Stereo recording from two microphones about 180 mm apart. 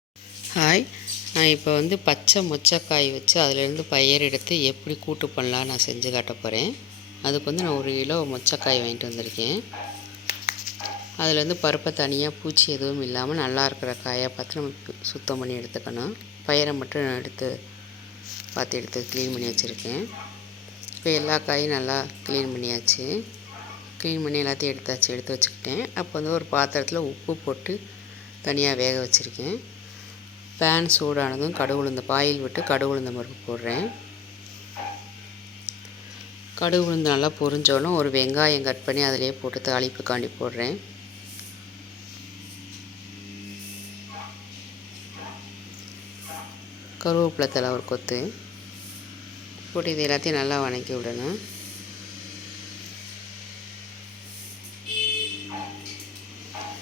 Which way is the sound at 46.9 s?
20° left (ahead or behind).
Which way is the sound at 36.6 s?
20° left (ahead or behind).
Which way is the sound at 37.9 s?
10° left (ahead or behind).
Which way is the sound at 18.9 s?
10° left (ahead or behind).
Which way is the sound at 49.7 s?
5° left (ahead or behind).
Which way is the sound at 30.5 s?
10° left (ahead or behind).